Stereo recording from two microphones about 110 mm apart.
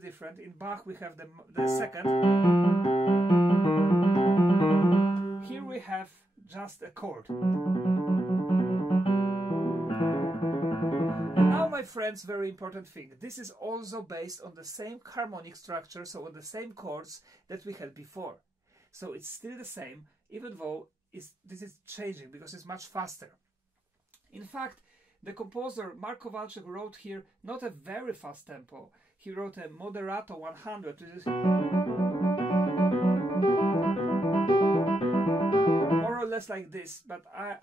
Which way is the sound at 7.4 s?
35° left (ahead or behind).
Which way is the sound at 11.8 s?
30° right (ahead or behind).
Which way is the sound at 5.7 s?
15° right (ahead or behind).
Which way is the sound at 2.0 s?
55° left (ahead or behind).